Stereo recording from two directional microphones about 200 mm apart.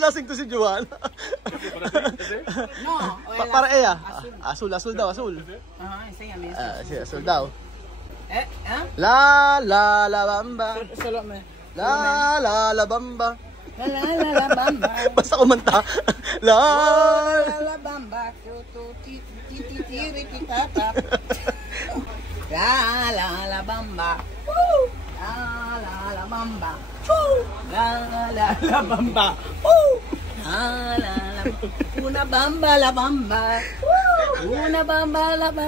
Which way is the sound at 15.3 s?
20° right (ahead or behind).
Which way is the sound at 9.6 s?
20° right (ahead or behind).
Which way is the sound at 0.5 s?
20° right (ahead or behind).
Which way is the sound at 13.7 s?
10° right (ahead or behind).